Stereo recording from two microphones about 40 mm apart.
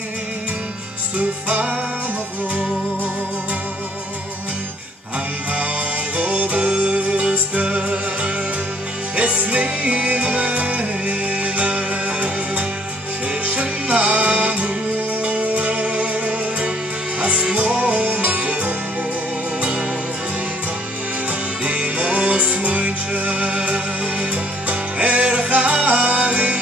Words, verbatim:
Stefano Vroon aan Algodusken is niet mijne Sheshenanu as mono dimos muinchen erchali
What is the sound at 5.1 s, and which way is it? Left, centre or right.
Music, right.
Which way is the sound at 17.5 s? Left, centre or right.
Right.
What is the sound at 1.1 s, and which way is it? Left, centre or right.
Music, right.